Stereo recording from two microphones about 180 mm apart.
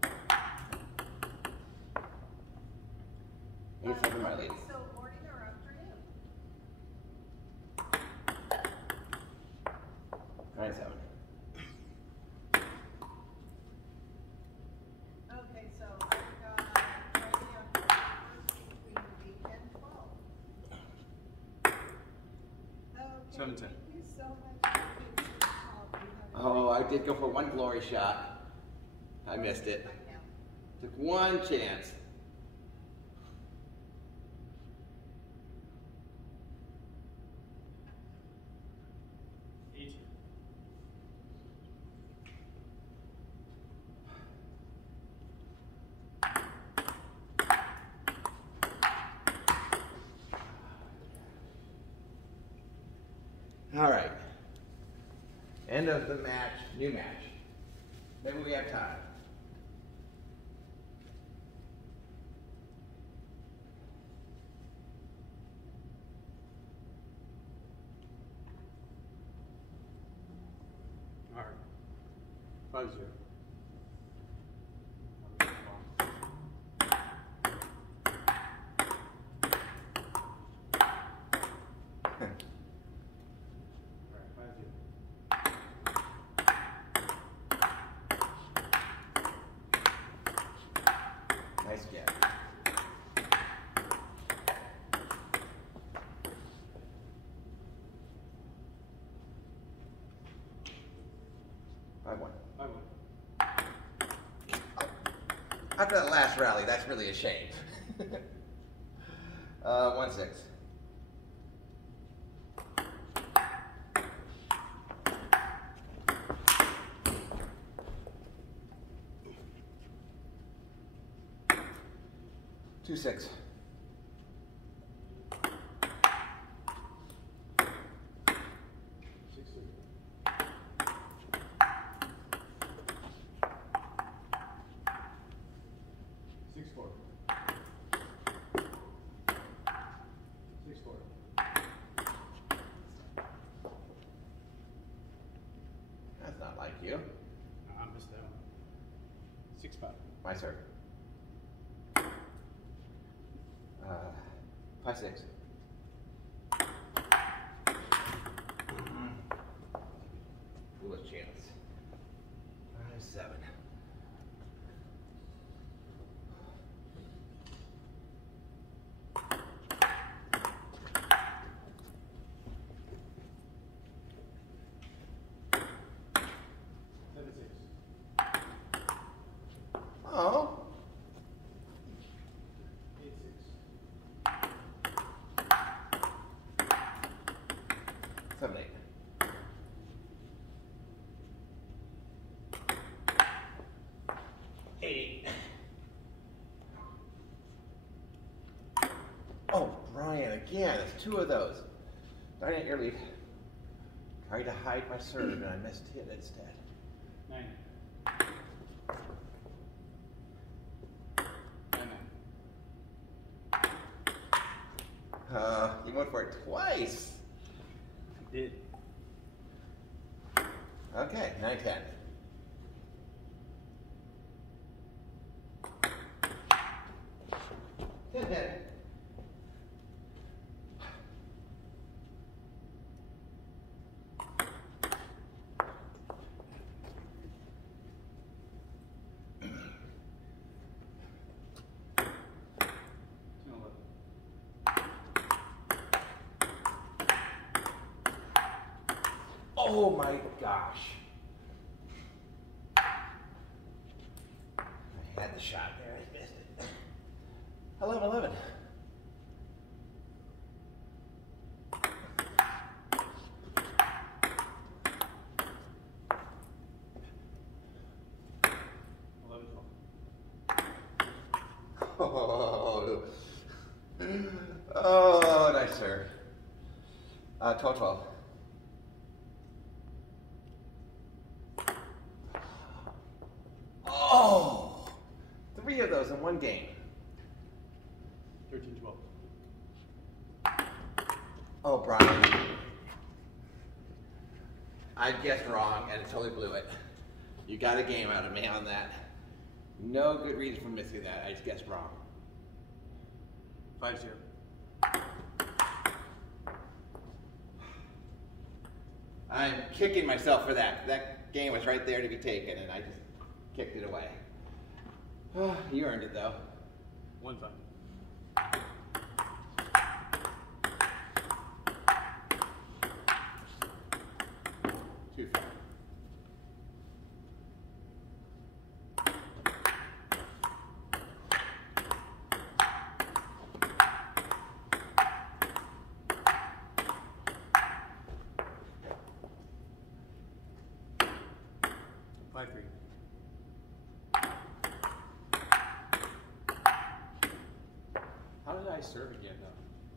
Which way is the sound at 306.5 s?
30° left (ahead or behind).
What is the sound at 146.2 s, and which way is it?
Vehicle, 20° left (ahead or behind).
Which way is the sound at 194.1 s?
35° left (ahead or behind).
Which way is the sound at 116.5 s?
15° left (ahead or behind).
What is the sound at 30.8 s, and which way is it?
A man's voice, 35° right (ahead or behind).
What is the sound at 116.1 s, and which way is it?
Ping, 5° left (ahead or behind).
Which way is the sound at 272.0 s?
15° left (ahead or behind).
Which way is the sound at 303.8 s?
25° left (ahead or behind).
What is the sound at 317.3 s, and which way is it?
A man's voice, 25° left (ahead or behind).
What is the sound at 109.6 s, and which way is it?
A man's voice, 25° left (ahead or behind).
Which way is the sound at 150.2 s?
20° left (ahead or behind).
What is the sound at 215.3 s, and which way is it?
A man's voice, 20° left (ahead or behind).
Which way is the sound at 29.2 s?
35° right (ahead or behind).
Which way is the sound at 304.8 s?
25° left (ahead or behind).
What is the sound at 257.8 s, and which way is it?
A man's voice, 25° left (ahead or behind).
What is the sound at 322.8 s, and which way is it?
Ping, 10° left (ahead or behind).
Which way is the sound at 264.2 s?
10° left (ahead or behind).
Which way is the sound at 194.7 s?
40° left (ahead or behind).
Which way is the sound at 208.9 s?
20° left (ahead or behind).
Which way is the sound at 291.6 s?
20° left (ahead or behind).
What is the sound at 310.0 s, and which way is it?
A man's voice, 50° right (ahead or behind).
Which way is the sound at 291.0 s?
10° left (ahead or behind).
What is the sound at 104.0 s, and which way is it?
Ping, 15° left (ahead or behind).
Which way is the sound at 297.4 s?
35° right (ahead or behind).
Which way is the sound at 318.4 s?
30° left (ahead or behind).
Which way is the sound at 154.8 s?
25° left (ahead or behind).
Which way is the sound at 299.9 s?
30° right (ahead or behind).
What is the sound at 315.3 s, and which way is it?
A man's voice, 35° right (ahead or behind).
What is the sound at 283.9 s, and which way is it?
Sigh, 20° left (ahead or behind).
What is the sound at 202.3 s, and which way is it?
A man's voice, 25° left (ahead or behind).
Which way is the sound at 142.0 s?
10° left (ahead or behind).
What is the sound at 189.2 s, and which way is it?
Ping, 10° left (ahead or behind).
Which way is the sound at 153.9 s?
25° left (ahead or behind).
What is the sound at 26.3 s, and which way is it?
A man's voice, 30° right (ahead or behind).